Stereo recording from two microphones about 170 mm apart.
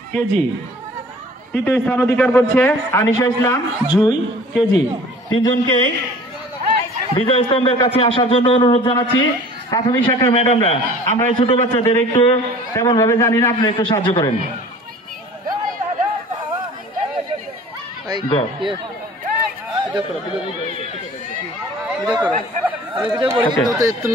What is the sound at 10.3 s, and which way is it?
Speech, 40° left (ahead or behind).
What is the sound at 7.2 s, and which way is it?
A man's voice, 30° left (ahead or behind).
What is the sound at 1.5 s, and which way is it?
A man's voice, 10° left (ahead or behind).